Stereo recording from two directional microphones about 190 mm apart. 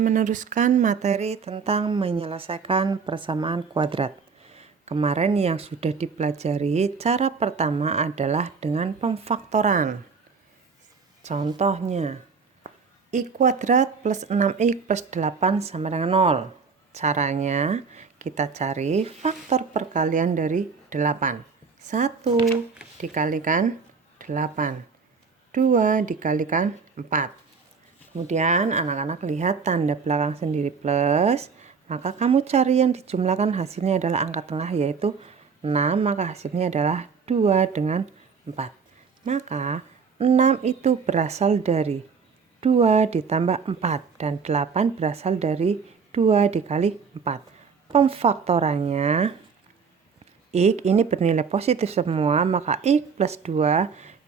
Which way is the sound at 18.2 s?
40° right (ahead or behind).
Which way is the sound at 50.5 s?
35° right (ahead or behind).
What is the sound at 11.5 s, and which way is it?
Speech, 35° right (ahead or behind).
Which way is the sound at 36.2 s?
35° right (ahead or behind).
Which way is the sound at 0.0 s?
40° right (ahead or behind).